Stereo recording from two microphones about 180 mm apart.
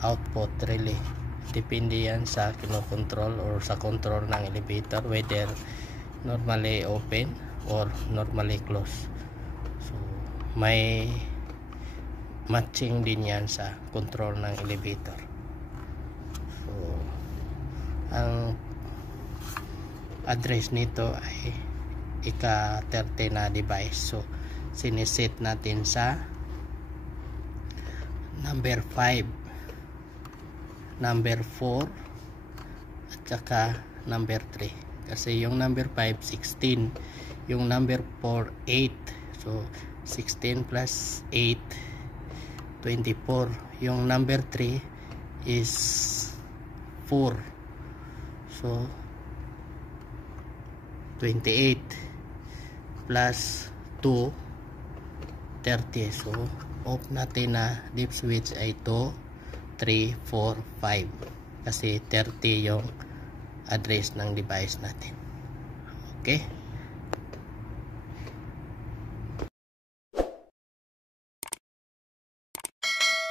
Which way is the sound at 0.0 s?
15° right (ahead or behind).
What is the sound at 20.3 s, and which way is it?
Speech, 15° right (ahead or behind).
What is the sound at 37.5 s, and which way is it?
Speech, 10° right (ahead or behind).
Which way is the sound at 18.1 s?
15° right (ahead or behind).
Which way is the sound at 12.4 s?
10° right (ahead or behind).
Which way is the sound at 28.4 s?
10° right (ahead or behind).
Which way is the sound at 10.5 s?
10° right (ahead or behind).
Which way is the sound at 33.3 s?
10° right (ahead or behind).